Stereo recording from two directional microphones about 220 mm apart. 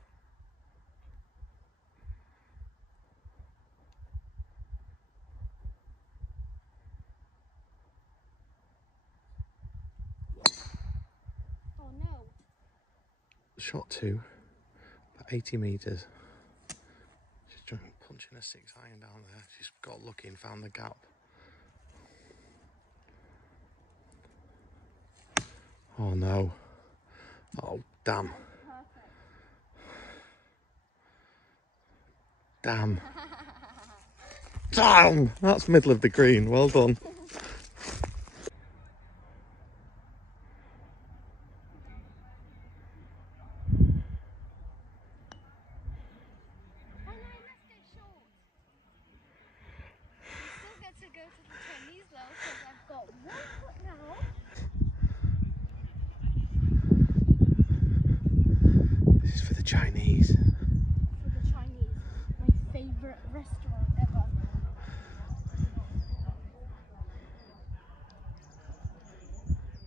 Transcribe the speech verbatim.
Shot two, about eighty metres. She's trying punching her six iron down there. She's got lucky and found the gap. Oh no. Oh damn. Perfect. Damn. Damn! That's middle of the green. Well done. This is for the Chinese. For the Chinese. My favourite restaurant ever.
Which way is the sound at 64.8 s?
10° left (ahead or behind).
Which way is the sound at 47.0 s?
20° left (ahead or behind).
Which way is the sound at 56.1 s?
25° left (ahead or behind).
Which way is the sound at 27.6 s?
10° left (ahead or behind).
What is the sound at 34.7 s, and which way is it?
Speech, 10° left (ahead or behind).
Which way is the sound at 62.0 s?
10° left (ahead or behind).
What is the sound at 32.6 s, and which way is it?
Speech, 10° left (ahead or behind).